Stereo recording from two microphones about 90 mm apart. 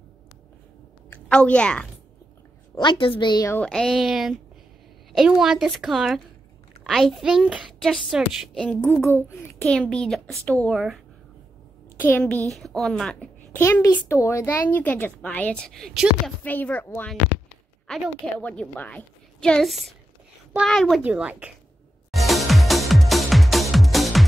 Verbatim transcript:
Oh yeah, like this video, and if you want this car, I think just search in Google K M B store, K M B online, K M B store, then you can just buy it. Choose your favorite one. I don't care what you buy. Just buy what you like.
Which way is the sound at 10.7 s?
Centre (ahead or behind).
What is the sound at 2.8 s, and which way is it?
A woman's voice, 65° left (ahead or behind).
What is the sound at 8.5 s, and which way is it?
Speech, 15° left (ahead or behind).